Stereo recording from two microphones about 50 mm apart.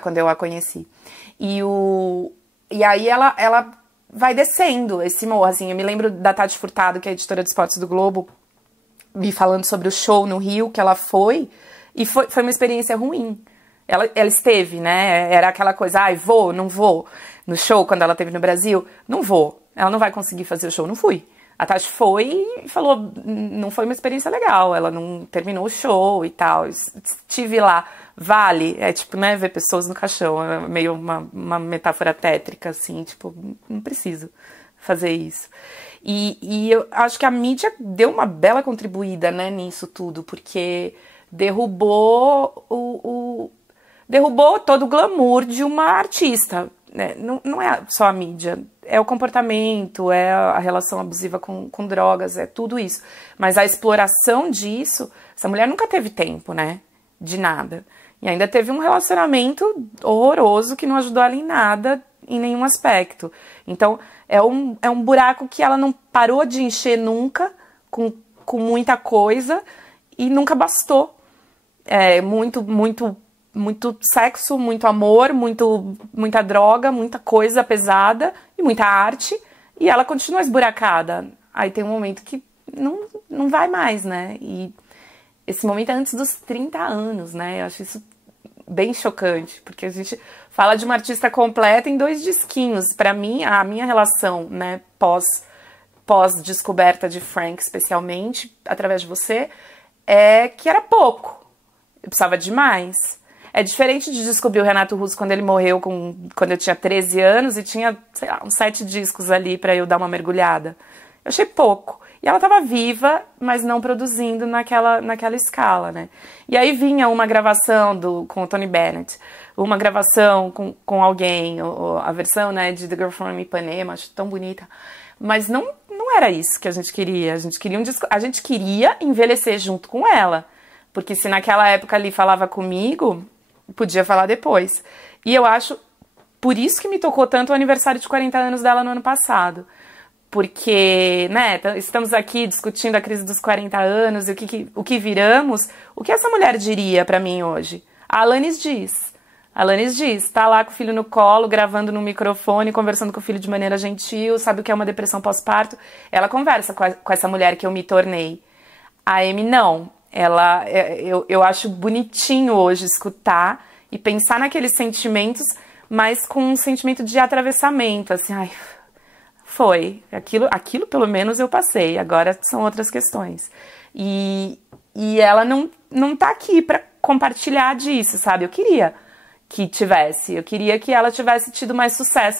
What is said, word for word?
quando eu a conheci. E, o, e aí ela, ela vai descendo esse morro, assim. Eu me lembro da Tati Furtado, que é a editora de esportes do Globo, me falando sobre o show no Rio, que ela foi, e foi, foi uma experiência ruim. Ela, ela esteve, né? Era aquela coisa, ai, vou, não vou. No show, quando ela esteve no Brasil, não vou. Ela não vai conseguir fazer o show, não fui. A Tati foi e falou, não foi uma experiência legal, ela não terminou o show e tal. Estive lá, vale, é tipo, né, ver pessoas no caixão, é meio uma, uma metáfora tétrica, assim, tipo, não preciso fazer isso. E, e eu acho que a mídia deu uma bela contribuída, né, nisso tudo, porque derrubou o, o derrubou todo o glamour de uma artista, né? Não, não é só a mídia, é o comportamento, é a relação abusiva com, com drogas, é tudo isso. Mas a exploração disso, essa mulher nunca teve tempo, né, de nada. E ainda teve um relacionamento horroroso que não ajudou ela em nada, em nenhum aspecto. Então, é um, é um buraco que ela não parou de encher nunca, com, com muita coisa, e nunca bastou. É muito, muito, muito sexo, muito amor, muito, muita droga, muita coisa pesada e muita arte, e ela continua esburacada. Aí tem um momento que não, não vai mais, né? E esse momento é antes dos trinta anos, né? Eu acho isso bem chocante, porque a gente fala de uma artista completa em dois disquinhos. Pra mim, a minha relação, né, pós, pós-descoberta de Frank, especialmente, através de você, é que era pouco. Eu precisava de mais. É diferente de descobrir o Renato Russo quando ele morreu, com, quando eu tinha treze anos e tinha, sei lá, uns sete discos ali pra eu dar uma mergulhada. Eu achei pouco. E ela estava viva, mas não produzindo naquela, naquela escala, né? E aí vinha uma gravação do, com o Tony Bennett, uma gravação com, com alguém, ou, a versão, né, de The Girl from Ipanema, acho tão bonita. Mas não, não era isso que a gente queria. A gente queria um disco, a gente queria envelhecer junto com ela. Porque se naquela época ali falava comigo, podia falar depois. E eu acho, por isso que me tocou tanto o aniversário de quarenta anos dela no ano passado. Porque, né, estamos aqui discutindo a crise dos quarenta anos e o que, que, o que viramos. O que essa mulher diria pra mim hoje? A Alanis diz. A Alanis diz, tá lá com o filho no colo, gravando no microfone, conversando com o filho de maneira gentil, sabe o que é uma depressão pós-parto. Ela conversa com, a, com essa mulher que eu me tornei. A Amy não. Ela, eu, eu acho bonitinho hoje escutar e pensar naqueles sentimentos, mas com um sentimento de atravessamento, assim, ai... Foi. Aquilo, aquilo pelo menos eu passei. Agora são outras questões. E, e ela não, não tá aqui pra compartilhar disso, sabe? Eu queria que tivesse. Eu queria que ela tivesse tido mais sucesso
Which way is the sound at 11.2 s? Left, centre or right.
Centre.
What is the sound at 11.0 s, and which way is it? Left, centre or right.
Speech, centre.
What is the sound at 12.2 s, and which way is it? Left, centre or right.
A woman's voice, right.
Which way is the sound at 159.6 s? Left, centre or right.
Right.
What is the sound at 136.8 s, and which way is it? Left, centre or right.
Speech, centre.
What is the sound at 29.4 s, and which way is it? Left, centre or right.
Speech, centre.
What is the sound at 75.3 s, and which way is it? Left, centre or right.
A woman's voice, right.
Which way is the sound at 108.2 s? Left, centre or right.
Right.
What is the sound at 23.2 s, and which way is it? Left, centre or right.
Speech, right.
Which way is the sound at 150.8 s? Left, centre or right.
Centre.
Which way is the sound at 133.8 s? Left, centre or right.
Centre.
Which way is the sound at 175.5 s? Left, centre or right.
Centre.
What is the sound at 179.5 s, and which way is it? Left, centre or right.
A woman's voice, right.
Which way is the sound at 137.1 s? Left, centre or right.
Right.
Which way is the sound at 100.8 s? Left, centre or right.
Centre.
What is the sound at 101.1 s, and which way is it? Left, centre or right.
A woman's voice, right.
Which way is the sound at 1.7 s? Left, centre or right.
Right.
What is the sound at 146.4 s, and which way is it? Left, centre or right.
A woman's voice, centre.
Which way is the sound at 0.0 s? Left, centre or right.
Right.